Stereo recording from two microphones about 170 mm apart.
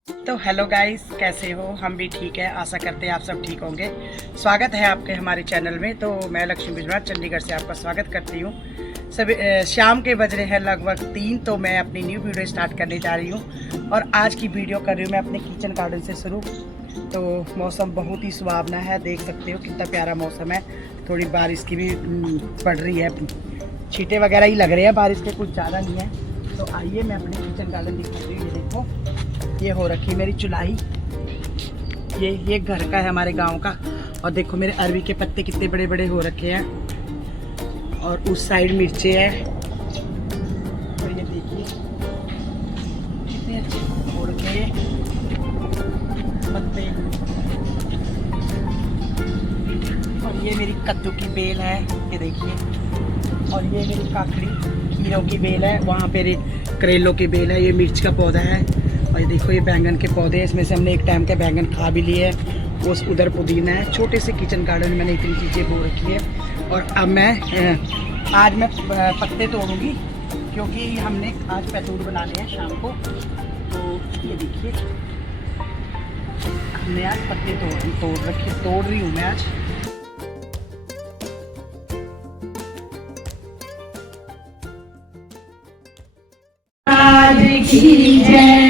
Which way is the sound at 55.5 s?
25° left (ahead or behind).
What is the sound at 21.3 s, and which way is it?
Speech, 90° right.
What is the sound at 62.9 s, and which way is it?
Speech, 55° left (ahead or behind).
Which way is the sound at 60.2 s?
45° left (ahead or behind).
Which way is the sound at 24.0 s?
70° right (ahead or behind).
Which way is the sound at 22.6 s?
90° right.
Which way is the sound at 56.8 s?
90° left.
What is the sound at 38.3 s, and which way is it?
Speech, 45° left (ahead or behind).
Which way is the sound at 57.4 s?
75° left (ahead or behind).